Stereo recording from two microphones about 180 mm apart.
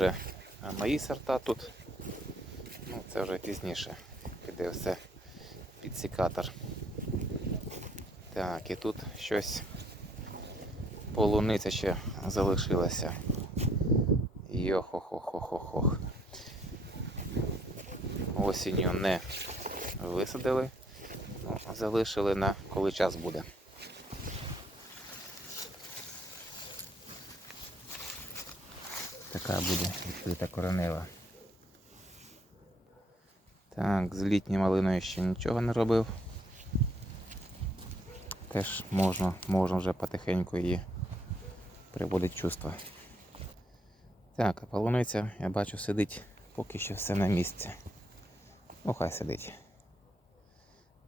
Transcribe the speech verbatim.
А мої сорта тут, ну це вже пізніше, піде все під секатор. Так, і тут щось полуниця ще залишилася. Йо-хо-хо-хо-хо-хо. Осінню не висадили, ну, залишили на коли час буде. Така буде відкрита коренева. Так, з літньою малиною ще нічого не робив. Теж можна, можна вже потихеньку її приводити в чувство. Так, а полуниця, я бачу, сидить поки що все на місці. Ну, хай сидить.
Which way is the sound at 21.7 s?
Centre (ahead or behind).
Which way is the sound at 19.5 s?
45° right (ahead or behind).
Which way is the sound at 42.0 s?
15° left (ahead or behind).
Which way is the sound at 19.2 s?
65° right (ahead or behind).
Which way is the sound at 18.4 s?
Centre (ahead or behind).